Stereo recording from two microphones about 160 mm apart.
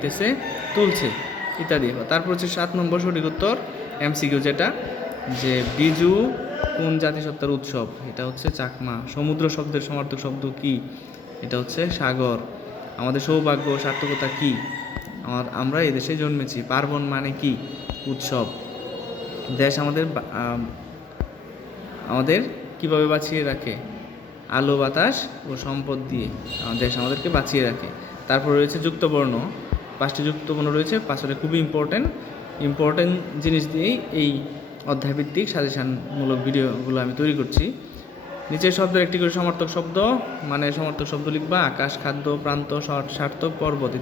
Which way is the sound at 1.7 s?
10° left (ahead or behind).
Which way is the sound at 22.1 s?
15° left (ahead or behind).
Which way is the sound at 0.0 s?
10° left (ahead or behind).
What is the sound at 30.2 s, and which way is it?
A man's voice, 15° left (ahead or behind).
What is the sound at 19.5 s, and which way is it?
A man's voice, 15° left (ahead or behind).